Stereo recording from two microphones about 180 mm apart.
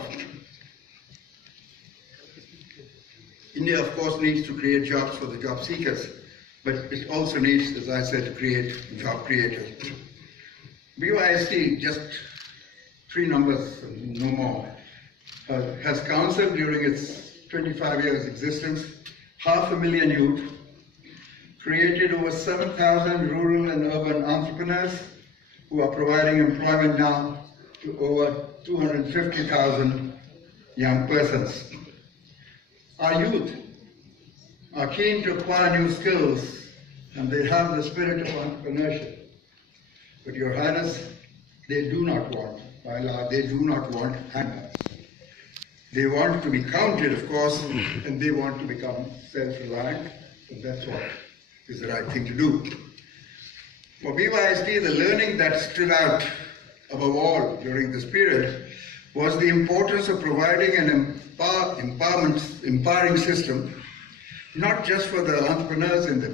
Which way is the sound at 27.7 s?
55° right (ahead or behind).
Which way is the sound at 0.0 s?
55° right (ahead or behind).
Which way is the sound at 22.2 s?
55° right (ahead or behind).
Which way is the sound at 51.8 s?
55° right (ahead or behind).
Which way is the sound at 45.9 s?
60° right (ahead or behind).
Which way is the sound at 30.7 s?
55° right (ahead or behind).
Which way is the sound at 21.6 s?
55° right (ahead or behind).